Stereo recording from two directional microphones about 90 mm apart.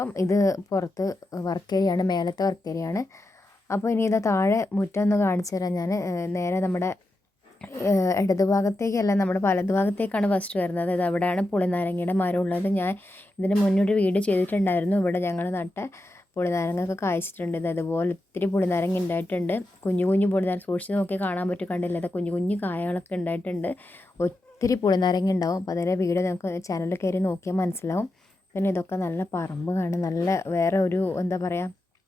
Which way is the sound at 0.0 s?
35° left (ahead or behind).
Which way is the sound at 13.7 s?
10° left (ahead or behind).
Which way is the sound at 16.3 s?
30° left (ahead or behind).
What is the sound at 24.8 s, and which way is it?
A woman's voice, 50° left (ahead or behind).